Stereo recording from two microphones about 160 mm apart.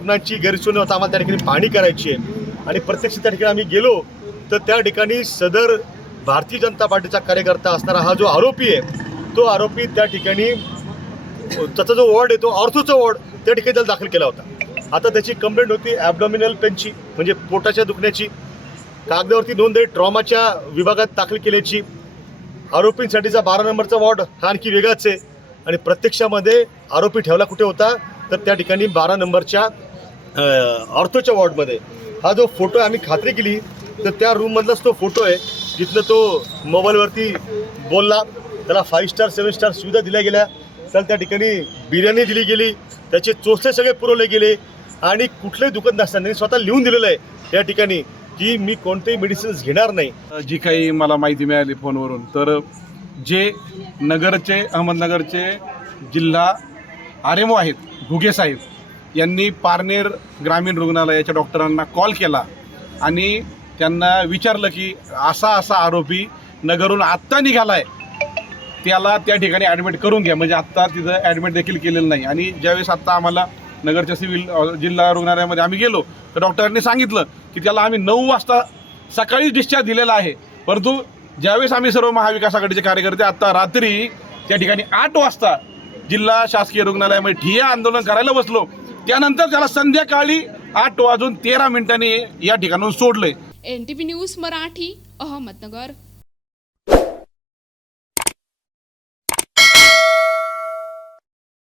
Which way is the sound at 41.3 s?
30° left (ahead or behind).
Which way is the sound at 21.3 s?
40° left (ahead or behind).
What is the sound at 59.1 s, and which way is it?
A man's voice, 40° left (ahead or behind).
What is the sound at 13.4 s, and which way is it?
Speech, 35° left (ahead or behind).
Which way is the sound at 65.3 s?
35° left (ahead or behind).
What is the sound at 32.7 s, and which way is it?
A man's voice, 35° left (ahead or behind).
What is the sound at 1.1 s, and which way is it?
Speech, 35° left (ahead or behind).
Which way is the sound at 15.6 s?
35° left (ahead or behind).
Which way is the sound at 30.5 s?
10° left (ahead or behind).